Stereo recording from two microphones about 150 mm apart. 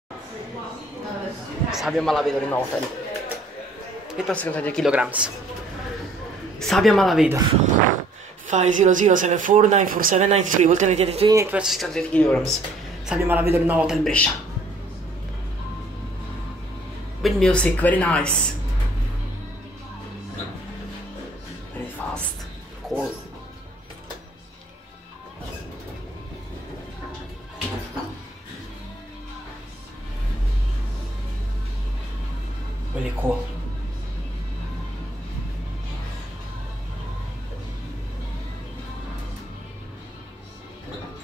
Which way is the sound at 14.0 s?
10° left (ahead or behind).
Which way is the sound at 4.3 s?
10° left (ahead or behind).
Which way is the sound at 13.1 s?
15° right (ahead or behind).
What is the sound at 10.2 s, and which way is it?
Speech, 50° right (ahead or behind).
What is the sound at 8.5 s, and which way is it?
Speech, 55° right (ahead or behind).